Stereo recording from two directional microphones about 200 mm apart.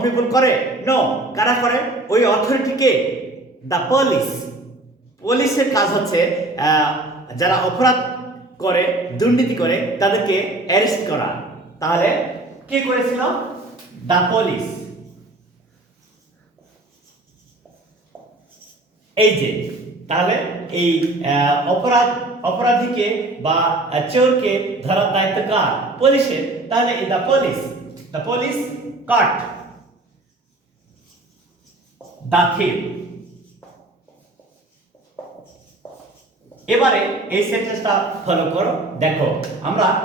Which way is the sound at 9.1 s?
20° left (ahead or behind).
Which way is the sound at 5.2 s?
15° left (ahead or behind).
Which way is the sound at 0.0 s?
15° left (ahead or behind).